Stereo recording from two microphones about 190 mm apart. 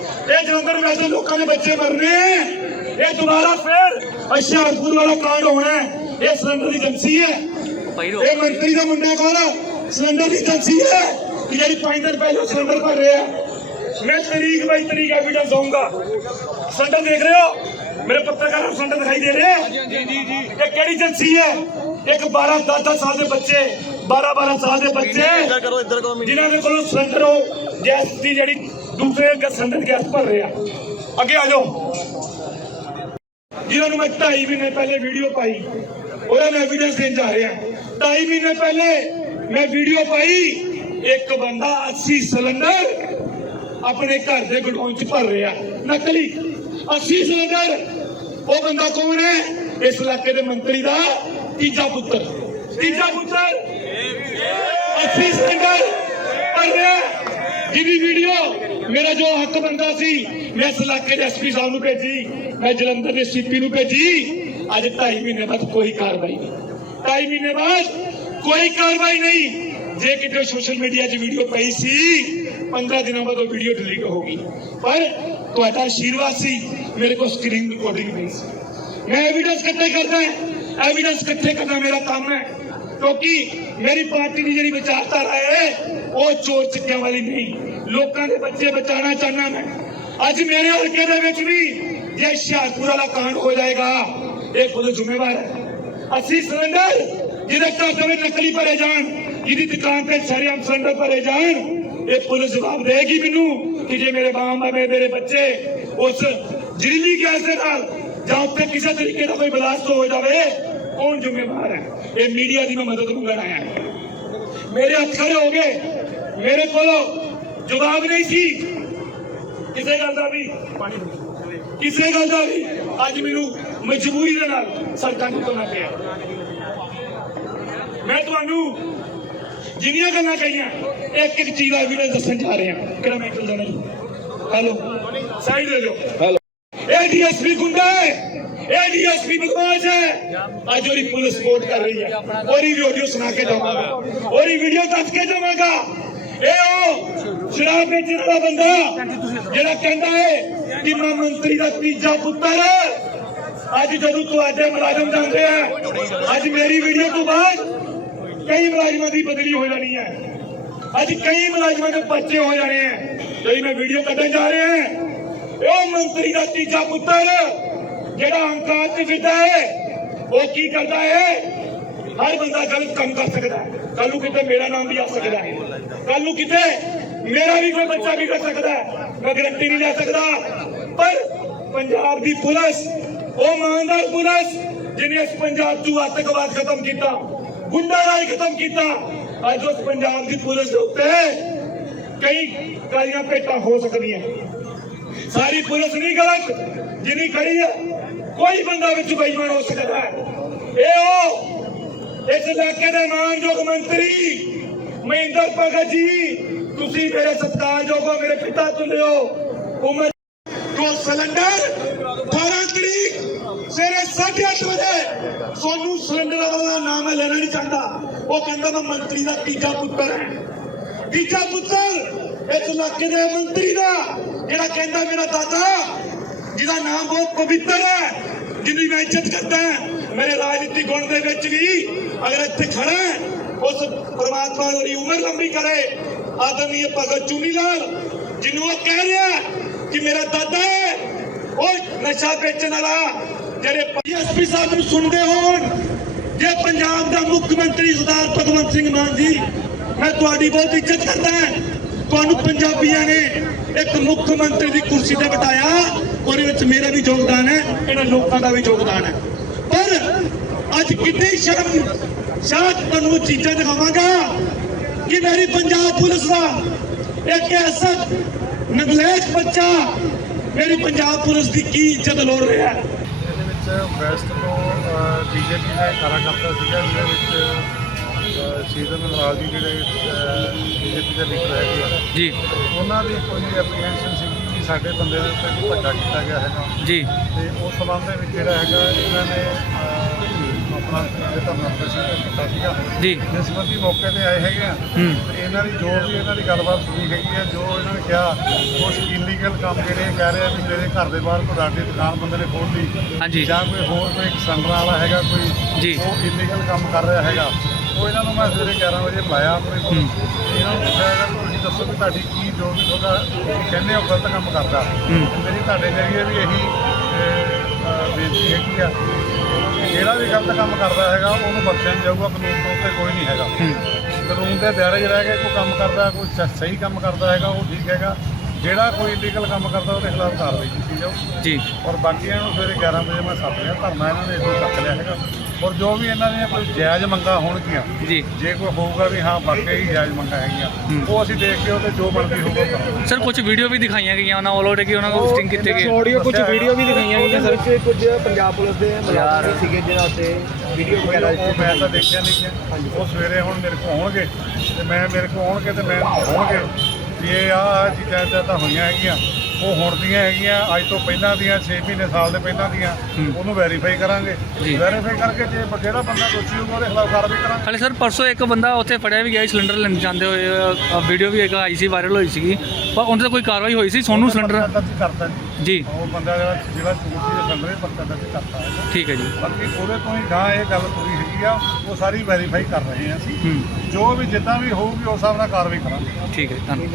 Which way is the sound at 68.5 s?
55° right (ahead or behind).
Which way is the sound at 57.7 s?
60° right (ahead or behind).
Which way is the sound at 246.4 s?
10° right (ahead or behind).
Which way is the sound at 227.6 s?
15° left (ahead or behind).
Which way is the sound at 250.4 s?
10° right (ahead or behind).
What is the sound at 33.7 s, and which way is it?
A man's voice, 60° right (ahead or behind).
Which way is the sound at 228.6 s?
15° left (ahead or behind).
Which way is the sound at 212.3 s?
20° left (ahead or behind).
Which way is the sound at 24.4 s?
25° right (ahead or behind).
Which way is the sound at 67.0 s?
55° right (ahead or behind).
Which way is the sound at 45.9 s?
60° right (ahead or behind).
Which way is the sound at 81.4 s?
25° right (ahead or behind).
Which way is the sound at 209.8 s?
60° right (ahead or behind).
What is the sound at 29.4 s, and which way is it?
A man's voice, 35° left (ahead or behind).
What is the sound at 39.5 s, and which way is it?
A man's voice, 60° right (ahead or behind).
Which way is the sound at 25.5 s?
30° left (ahead or behind).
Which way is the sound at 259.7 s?
10° right (ahead or behind).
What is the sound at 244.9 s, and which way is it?
A man's voice, 25° right (ahead or behind).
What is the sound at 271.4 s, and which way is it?
A man's voice, 15° right (ahead or behind).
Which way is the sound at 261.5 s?
10° right (ahead or behind).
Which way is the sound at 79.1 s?
55° right (ahead or behind).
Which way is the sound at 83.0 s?
55° right (ahead or behind).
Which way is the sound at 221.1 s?
25° left (ahead or behind).